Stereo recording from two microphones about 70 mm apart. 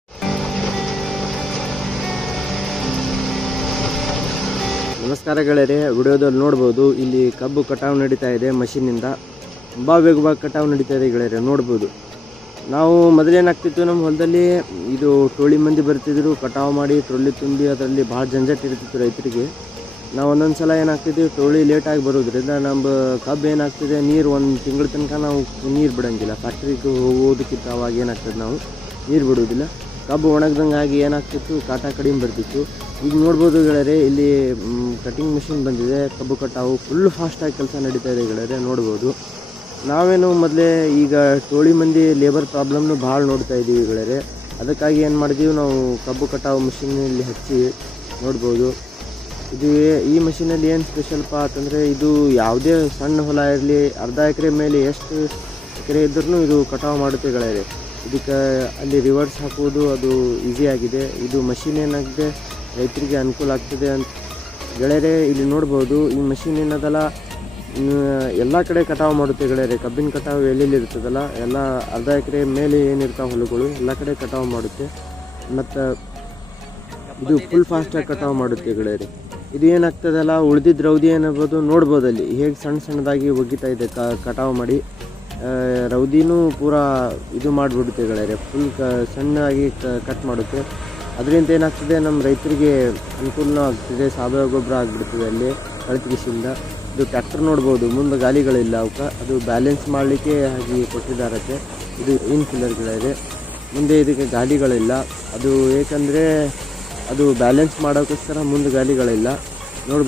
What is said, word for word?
ನಮಸ್ಕಾರ ಗೆಳೆಯರೇ, ವಿಡಿಯೋದಲ್ಲಿ ನೋಡ್ಬೋದು ಇಲ್ಲಿ ಕಬ್ಬು ಕಟಾವು ನಡೀತಾ ಇದೆ. ಮಷೀನಿಂದ ತುಂಬ ವೇಗವಾಗಿ ಕಟಾವು ನಡೀತಾ ಇದೆ ಗೆಳೆಯರೇ, ನೋಡ್ಬೋದು. ನಾವು ಮೊದಲೇನಾಗ್ತಿತ್ತು, ನಮ್ಮ ಹೊಲದಲ್ಲಿ ಇದು ಟೋಳಿ ಮಂದಿ ಬರ್ತಿದ್ರು, ಕಟಾವು ಮಾಡಿ ಟ್ರೊಲ್ಲಿ ತುಂಬಿ ಅದರಲ್ಲಿ ಭಾಳ ಜಂಜಟ್ ಇರ್ತಿತ್ತು ರೈತರಿಗೆ. ನಾವು ಒಂದೊಂದು ಸಲ ಏನಾಗ್ತಿದ್ವಿ, ಟೋಳಿ ಲೇಟಾಗಿ ಬರೋದ್ರಿಂದ ನಮ್ಮ ಕಬ್ಬು ಏನಾಗ್ತಿದೆ, ನೀರು ಒಂದು ತಿಂಗಳ ತನಕ ನಾವು ನೀರು ಬಿಡೋಂಗಿಲ್ಲ. ಫ್ಯಾಕ್ಟ್ರಿಗೆ ಹೋಗೋದಕ್ಕಿಂತ ಅವಾಗ ಏನಾಗ್ತದೆ, ನಾವು ನೀರು ಬಿಡೋದಿಲ್ಲ. ಕಬ್ಬು ಒಣಗ್ದಂಗೆ ಆಗಿ ಏನಾಗ್ತಿತ್ತು, ಕಾಟ ಕಡಿಮೆ ಬರ್ತಿತ್ತು. ಈಗ ನೋಡ್ಬೋದು ಗೆಳೆಯರೆ, ಇಲ್ಲಿ ಕಟಿಂಗ್ ಮಿಷಿನ್ ಬಂದಿದೆ. ಕಬ್ಬು ಕಟಾವು ಫುಲ್ ಫಾಸ್ಟಾಗಿ ಕೆಲಸ ನಡೀತಾ ಇದೆ ಗೆಳೆಯರೆ, ನೋಡ್ಬೋದು. ನಾವೇನು ಮೊದಲೇ ಈಗ ಟೋಳಿ ಮಂದಿ ಲೇಬರ್ ಪ್ರಾಬ್ಲಮ್ನು ಭಾಳ ನೋಡ್ತಾ ಇದ್ದೀವಿ ಗೆಳೆಯರೆ. ಅದಕ್ಕಾಗಿ ಏನು ಮಾಡಿದ್ದೀವಿ, ನಾವು ಕಬ್ಬು ಕಟಾವು ಮಿಷಿನಲ್ಲಿ ಹಚ್ಚಿ ನೋಡ್ಬೋದು. ಇದು ಈ ಮಷೀನಲ್ಲಿ ಏನು ಸ್ಪೆಷಲ್ಪ ಅಂತಂದರೆ, ಇದು ಯಾವುದೇ ಸಣ್ಣ ಹೊಲ ಇರಲಿ, ಅರ್ಧ ಎಕರೆ ಮೇಲೆ ಎಷ್ಟು ಎಕರೆ ಇದ್ರೂ ಇದು ಕಟಾವು ಮಾಡುತ್ತೆ ಗೆಳೆಯರೆ. ಇದಕ್ಕೆ ಅಲ್ಲಿ ರಿವರ್ಸ್ ಹಾಕುವುದು ಅದು ಈಸಿಯಾಗಿದೆ. ಇದು ಮಷೀನ್ ಏನಾಗಿದೆ, ರೈತರಿಗೆ ಅನುಕೂಲ ಆಗ್ತದೆ ಅಂತ ಗೆಳೆಯರೆ. ಇಲ್ಲಿ ನೋಡ್ಬೋದು, ಈ ಮಷೀನ್ ಏನದಲ್ಲ ಎಲ್ಲ ಕಡೆ ಕಟಾವು ಮಾಡುತ್ತೆ ಗೆಳೆಯರೆ. ಕಬ್ಬಿನ ಕಟಾವು ಎಲ್ಲೆಲ್ಲಿ ಇರ್ತದಲ್ಲ, ಎಲ್ಲ ಅರ್ಧ ಎಕರೆ ಮೇಲೆ ಏನಿರ್ತಾವೆ ಹೊಲಗಳು ಎಲ್ಲ ಕಡೆ ಕಟಾವು ಮಾಡುತ್ತೆ. ಮತ್ತು ಇದು ಫುಲ್ ಫಾಸ್ಟಾಗಿ ಕಟಾವು ಮಾಡುತ್ತೆ ಗೆಳೆಯರೆ. ಇದು ಏನಾಗ್ತದಲ್ಲ, ಉಳಿದಿದ್ದ ರೌದಿ ಏನಾಗ್ಬೋದು ನೋಡ್ಬೋದು, ಅಲ್ಲಿ ಹೇಗೆ ಸಣ್ಣ ಸಣ್ಣದಾಗಿ ಒಗಿತಾ ಇದೆ ಕಟಾವು ಮಾಡಿ. ರೌದಿನೂ ಪೂರ ಇದು ಮಾಡಿಬಿಡುತ್ತೆ ಗೆಳೆಯರೆ, ಫುಲ್ ಕ ಸಣ್ಣದಾಗಿ ಕಟ್ ಮಾಡುತ್ತೆ. ಅದರಿಂದ ಏನಾಗ್ತದೆ, ನಮ್ಮ ರೈತರಿಗೆ ಅನುಕೂಲನೂ ಆಗ್ತದೆ, ಸಾವಯವ ಗೊಬ್ಬರ ಆಗಿಬಿಡ್ತದೆ ಅಲ್ಲಿ ಕಳತಿಗಿಸಿಂದ. ಇದು ಟ್ರ್ಯಾಕ್ಟರ್ ನೋಡ್ಬೋದು, ಮುಂದೆ ಗಾಲಿಗಳಿಲ್ಲ ಅವಕ್ಕೆ, ಅದು ಬ್ಯಾಲೆನ್ಸ್ ಮಾಡಲಿಕ್ಕೆ ಹಾಗೆ ಕೊಟ್ಟಿದ್ದಾರತ್ತೆ. ಇದು ಇನ್ ಫಿಲ್ಲರ್ಗಳಿದೆ, ಮುಂದೆ ಇದಕ್ಕೆ ಗಾಲಿಗಳಿಲ್ಲ. ಅದು ಏಕೆಂದರೆ ಅದು ಬ್ಯಾಲೆನ್ಸ್ ಮಾಡೋಕ್ಕೋಸ್ಕರ ಮುಂದೆ ಗಾಲಿಗಳಿಲ್ಲ ನೋಡ್ಬೋದು.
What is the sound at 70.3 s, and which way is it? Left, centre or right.
Speech, left.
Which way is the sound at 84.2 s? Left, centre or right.
Centre.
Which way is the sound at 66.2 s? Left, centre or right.
Centre.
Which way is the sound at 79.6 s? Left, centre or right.
Centre.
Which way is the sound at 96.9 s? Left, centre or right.
Centre.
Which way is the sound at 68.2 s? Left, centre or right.
Centre.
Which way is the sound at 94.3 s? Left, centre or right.
Left.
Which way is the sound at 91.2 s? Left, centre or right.
Centre.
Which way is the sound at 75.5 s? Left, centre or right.
Left.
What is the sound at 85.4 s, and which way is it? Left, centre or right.
Speech, centre.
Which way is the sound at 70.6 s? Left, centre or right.
Centre.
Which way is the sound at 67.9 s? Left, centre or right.
Left.